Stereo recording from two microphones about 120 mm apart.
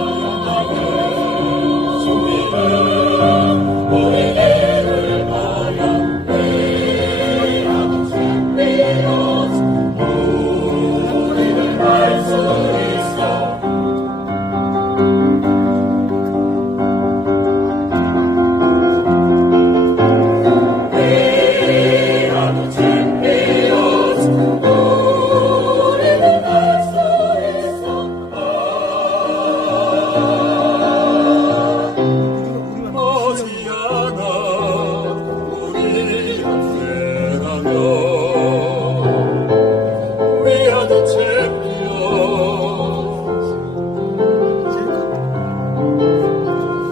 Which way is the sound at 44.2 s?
40° right (ahead or behind).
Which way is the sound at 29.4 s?
35° right (ahead or behind).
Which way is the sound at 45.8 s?
35° right (ahead or behind).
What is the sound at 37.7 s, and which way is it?
Music, 35° right (ahead or behind).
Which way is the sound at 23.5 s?
30° right (ahead or behind).